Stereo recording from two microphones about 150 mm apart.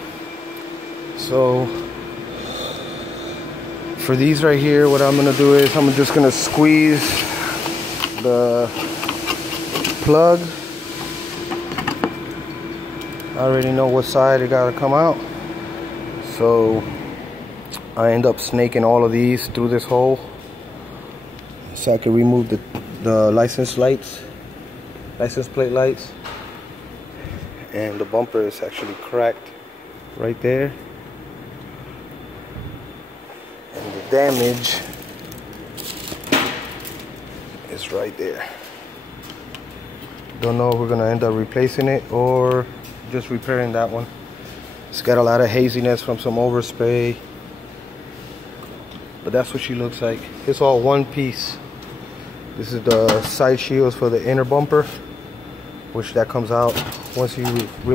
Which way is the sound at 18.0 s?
15° right (ahead or behind).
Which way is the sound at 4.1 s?
10° right (ahead or behind).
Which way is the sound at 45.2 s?
20° right (ahead or behind).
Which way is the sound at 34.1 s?
20° right (ahead or behind).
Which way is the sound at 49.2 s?
5° right (ahead or behind).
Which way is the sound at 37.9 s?
Centre (ahead or behind).